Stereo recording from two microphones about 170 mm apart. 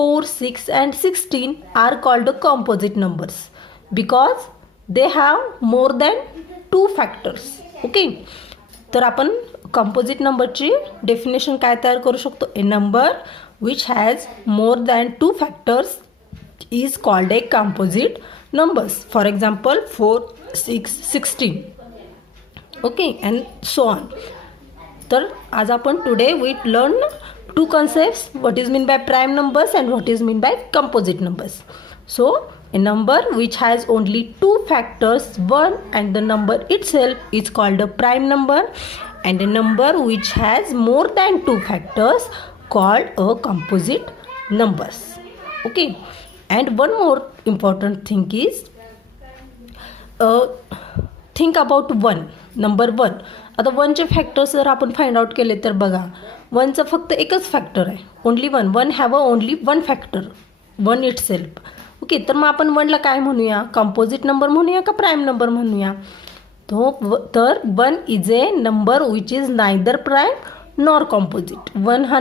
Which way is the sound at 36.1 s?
25° left (ahead or behind).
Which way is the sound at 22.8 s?
35° left (ahead or behind).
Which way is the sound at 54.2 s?
40° left (ahead or behind).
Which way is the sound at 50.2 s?
40° left (ahead or behind).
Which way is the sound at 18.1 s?
30° left (ahead or behind).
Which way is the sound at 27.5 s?
30° left (ahead or behind).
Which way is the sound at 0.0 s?
25° left (ahead or behind).